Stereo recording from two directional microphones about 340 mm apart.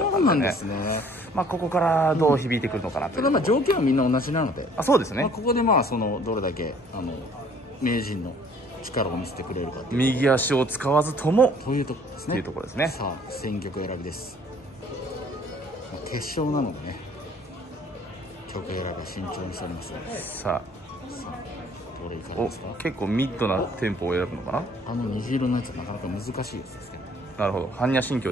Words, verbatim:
そうなんですね。まあここからどう響いてくるのかなという。ただまあ条件はみんな同じなので。あ、そうですね。ここでまあそのどれだけあの名人の力を見せてくれるか。右足を使わずともというところですね。というところですね。さあ選曲選びです。決勝なのでね。曲選びは慎重にしております。さあ。さあどれいかがですか。結構ミッドなテンポを選ぶのかな。あの虹色のやつはなかなか難しいやつですね。なるほど。般若心経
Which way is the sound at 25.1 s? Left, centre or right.
Left.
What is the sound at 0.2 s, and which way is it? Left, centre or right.
Speech, left.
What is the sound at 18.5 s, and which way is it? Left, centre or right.
A man's voice, left.